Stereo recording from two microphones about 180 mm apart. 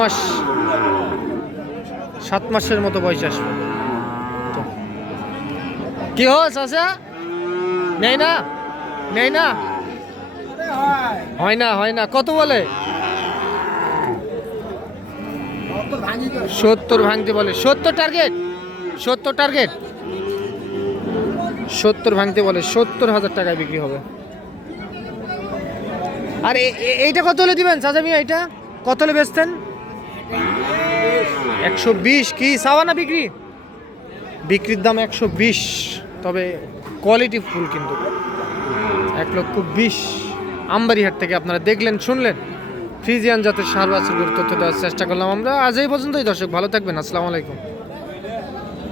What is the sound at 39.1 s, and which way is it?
A man's voice, 10° left (ahead or behind).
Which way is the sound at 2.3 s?
10° right (ahead or behind).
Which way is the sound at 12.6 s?
50° right (ahead or behind).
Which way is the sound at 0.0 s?
5° left (ahead or behind).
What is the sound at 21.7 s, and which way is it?
Speech, 5° left (ahead or behind).